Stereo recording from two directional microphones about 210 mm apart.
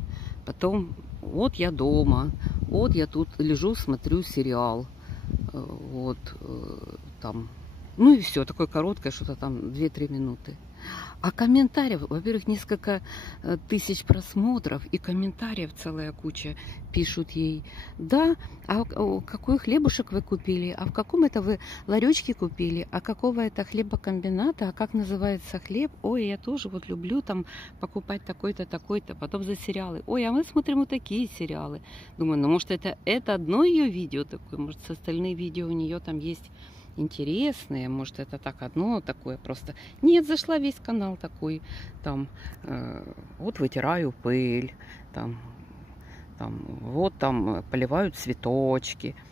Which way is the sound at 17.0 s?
20° left (ahead or behind).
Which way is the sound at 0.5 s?
10° left (ahead or behind).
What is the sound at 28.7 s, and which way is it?
Speech, centre (ahead or behind).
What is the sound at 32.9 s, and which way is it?
Speech, centre (ahead or behind).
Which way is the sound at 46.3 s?
10° right (ahead or behind).